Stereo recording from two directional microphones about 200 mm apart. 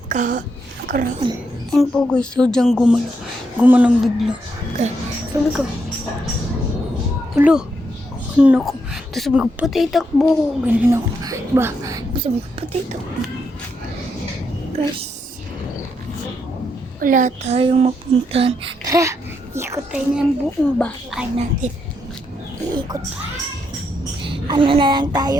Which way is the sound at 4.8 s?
35° right (ahead or behind).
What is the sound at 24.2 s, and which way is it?
Speech, 25° right (ahead or behind).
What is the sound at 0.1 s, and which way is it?
A woman's voice, 40° right (ahead or behind).